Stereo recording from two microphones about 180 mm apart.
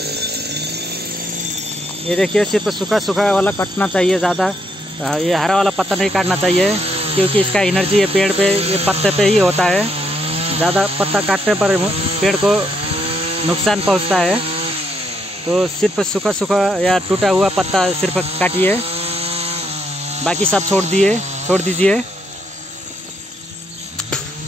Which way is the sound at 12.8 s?
30° right (ahead or behind).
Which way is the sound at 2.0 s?
5° left (ahead or behind).